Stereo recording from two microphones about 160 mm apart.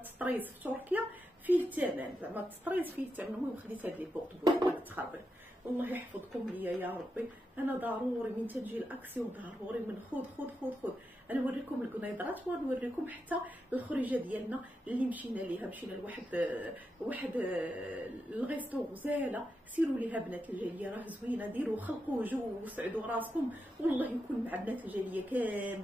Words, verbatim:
التطريز في تركيا فيه الثمن، زعما التطريز فيه الثمن. المهم خديت هاد لي بورط بوحدك راك تخربط. الله يحفظكم ليا يا ربي. انا ضروري من تنجي الاكسيون ضروري من خذ خذ خذ خذ. انا نوريكم القنيضرات ونوريكم حتى الخريجه ديالنا اللي مشينا ليها. مشينا لواحد واحد الغيستو غزاله، سيروا ليها بنات الجاليه راه زوينه، ديروا خلقوا جو وسعدوا راسكم. والله يكون مع بنات الجاليه كامل.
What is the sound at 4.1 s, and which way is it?
A woman's voice, 10° right (ahead or behind).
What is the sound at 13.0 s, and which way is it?
A woman's voice, 10° right (ahead or behind).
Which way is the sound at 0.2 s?
10° right (ahead or behind).